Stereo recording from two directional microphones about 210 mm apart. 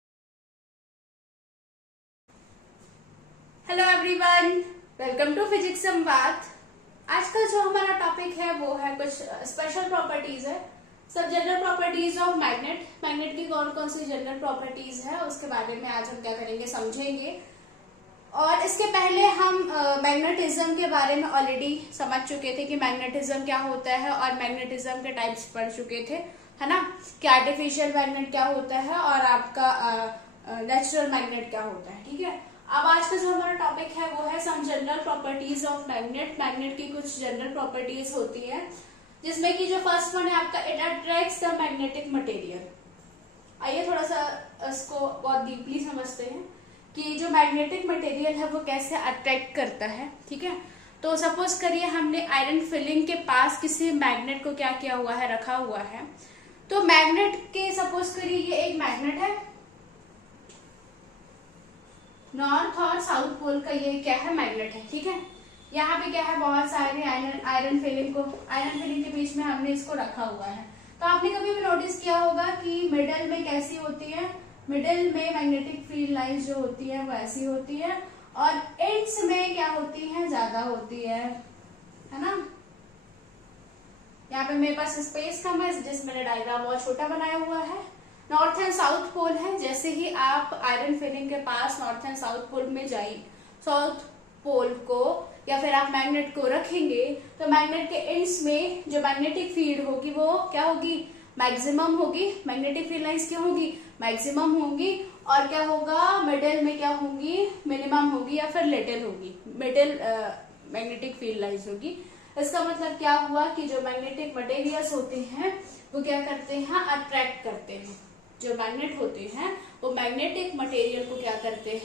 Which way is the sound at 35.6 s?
30° right (ahead or behind).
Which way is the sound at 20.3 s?
15° right (ahead or behind).